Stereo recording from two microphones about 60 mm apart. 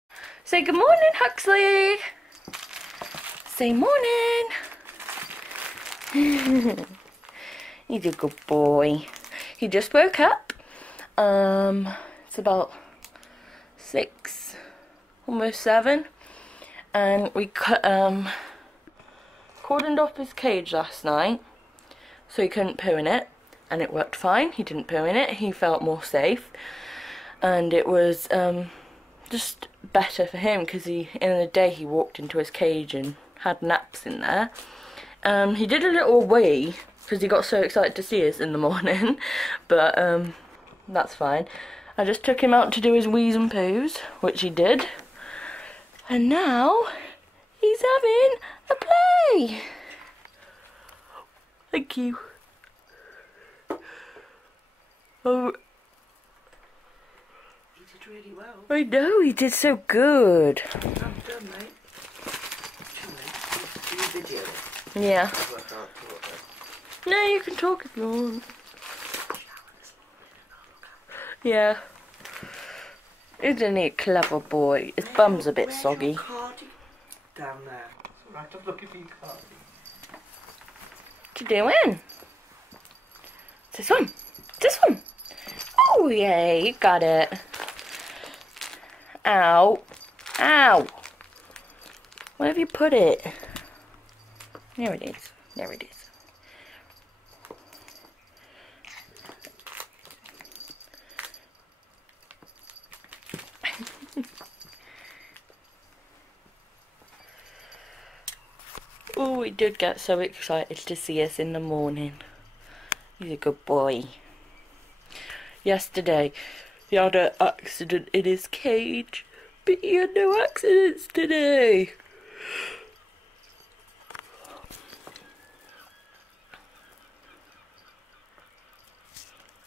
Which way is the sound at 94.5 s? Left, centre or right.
Centre.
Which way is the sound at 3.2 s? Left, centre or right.
Right.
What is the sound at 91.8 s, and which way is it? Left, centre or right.
Crumpling, centre.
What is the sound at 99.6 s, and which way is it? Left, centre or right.
Crushing, right.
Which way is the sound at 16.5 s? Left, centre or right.
Left.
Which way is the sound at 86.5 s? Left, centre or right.
Centre.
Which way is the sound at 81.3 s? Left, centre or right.
Centre.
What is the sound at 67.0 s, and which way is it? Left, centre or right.
Speech, centre.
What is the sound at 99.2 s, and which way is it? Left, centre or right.
Biting, centre.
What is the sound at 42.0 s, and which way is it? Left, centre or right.
Speech, centre.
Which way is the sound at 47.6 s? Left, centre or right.
Centre.